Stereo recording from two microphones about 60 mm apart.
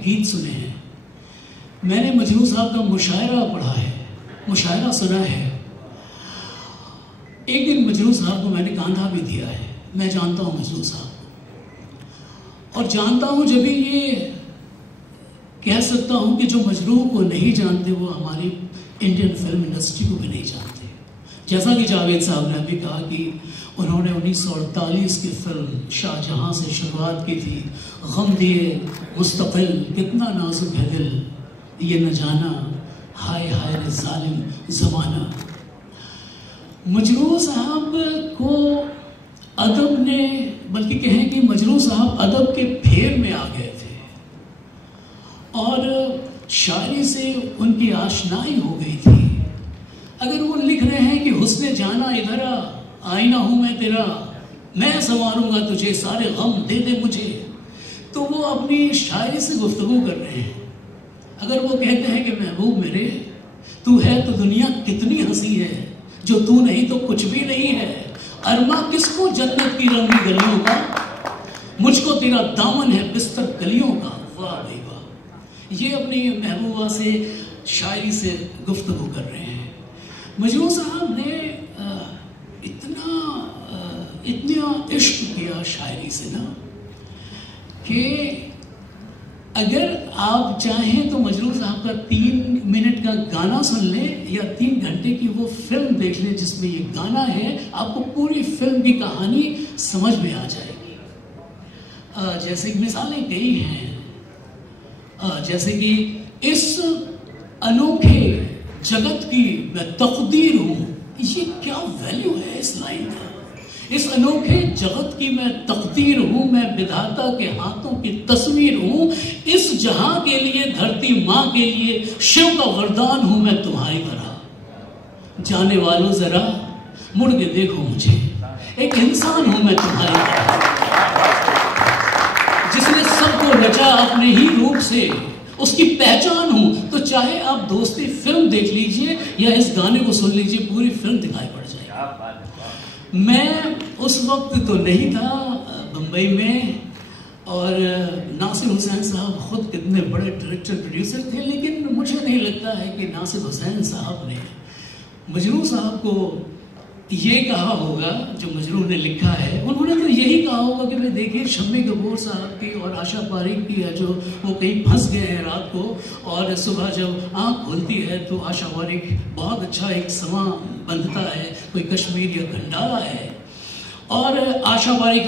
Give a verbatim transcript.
गीत सुने हैं, मैंने मजनू साहब का मुशायरा पढ़ा है, मुशायरा सुना है। एक दिन मजनू साहब को मैंने कांधा भी दिया है, मैं जानता हूँ मजनू साहब को, और जानता हूँ जब भी ये कह सकता हूँ कि जो मजनू को नहीं जानते वो हमारी इंडियन फिल्म इंडस्ट्री को भी नहीं जानते। जैसा कि जावेद साहब ने अभी कहा कि उन्होंने उन्नीस सौ अड़तालीस की फिल्म शाहजहां से शुरुआत की थी, गम दिए मुस्तकिल कितना नाजुक है दिल, ये न जाना हाय हाय रे जालिम ज़माना। मजनू साहब को अदब ने, बल्कि कहें कि मजनू साहब अदब के फेर में आ गए थे और शायरी से उनकी आशनाई हो गई थी। अगर वो लिख रहे हैं कि हुस्ने जाना इधर आईना हूँ मैं तेरा, मैं संवारूंगा तुझे सारे गम दे दे मुझे, तो वो अपनी शायरी से गुफ्तगू कर रहे हैं। अगर वो कहते हैं कि महबूब मेरे तू है तो दुनिया कितनी हंसी है, जो तू नहीं तो कुछ भी नहीं है, अरमा किसको जन्नत की रंगी गलियों का, मुझको तेरा दामन है बिस्तर कलियों का। वाह भाई वाह, ये अपनी महबूबा से शायरी से गुफ्तगू कर रहे हैं। मजनू साहब ने इतना इतना इश्क किया शायरी से ना कि अगर आप चाहें तो मजनू साहब का तीन मिनट का गाना सुन लें या तीन घंटे की वो फिल्म देख लें जिसमें ये गाना है, आपको पूरी फिल्म की कहानी समझ में आ जाएगी। आ, जैसे मिसालें कई हैं, आ, जैसे कि इस अनोखे जगत की मैं तकदीर हूँ, ये क्या वैल्यू है इस लाइन का। इस अनोखे जगत की मैं तकदीर हूँ, मैं विधाता के हाथों की तस्वीर हूँ, इस जहां के लिए धरती माँ के लिए शिव का वरदान हूँ मैं तुम्हारी तरह। जाने वालों जरा मुड़ के देखो मुझे, एक इंसान हूँ मैं तुम्हारी तरह, जिसने सबको रचा अपने ही रूप से, उसकी पहचान हूं। तो चाहे आप दोस्ती फिल्म देख लीजिए या इस गाने को सुन लीजिए, पूरी फिल्म दिखाई पड़ जाएगी। मैं उस वक्त तो नहीं था बम्बई में, और नासिर हुसैन साहब खुद कितने बड़े डायरेक्टर प्रोड्यूसर थे, लेकिन मुझे नहीं लगता है कि नासिर हुसैन साहब ने मजनू साहब को ये कहा होगा जो मजनू ने लिखा है। उन्होंने तो यही कहा होगा कि भाई देखिए शम्मी कपूर साहब की और आशा पारीक की है जो वो कहीं फंस गए हैं रात को, और सुबह जब आँख खुलती है तो आशा पारीक बहुत अच्छा एक समा बंधता है, कोई कश्मीर या खंडाला है, और आशा पारीक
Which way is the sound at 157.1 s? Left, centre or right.
Left.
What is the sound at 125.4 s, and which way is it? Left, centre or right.
A man's voice, left.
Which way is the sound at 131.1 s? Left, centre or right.
Right.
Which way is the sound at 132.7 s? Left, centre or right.
Left.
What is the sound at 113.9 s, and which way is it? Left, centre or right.
A man's voice, left.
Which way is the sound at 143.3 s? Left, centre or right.
Left.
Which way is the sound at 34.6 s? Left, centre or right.
Left.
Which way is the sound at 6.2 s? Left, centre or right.
Left.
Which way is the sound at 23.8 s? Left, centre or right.
Left.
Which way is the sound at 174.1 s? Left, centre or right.
Left.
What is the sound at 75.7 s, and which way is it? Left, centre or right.
A man's voice, left.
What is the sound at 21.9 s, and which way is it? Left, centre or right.
A man's voice, left.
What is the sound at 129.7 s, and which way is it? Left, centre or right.
Speech, right.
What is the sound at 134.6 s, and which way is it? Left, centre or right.
A woman's voice, left.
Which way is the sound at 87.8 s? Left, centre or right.
Left.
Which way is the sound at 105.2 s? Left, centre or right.
Left.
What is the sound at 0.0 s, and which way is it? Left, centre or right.
A man's voice, left.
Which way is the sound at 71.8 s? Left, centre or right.
Left.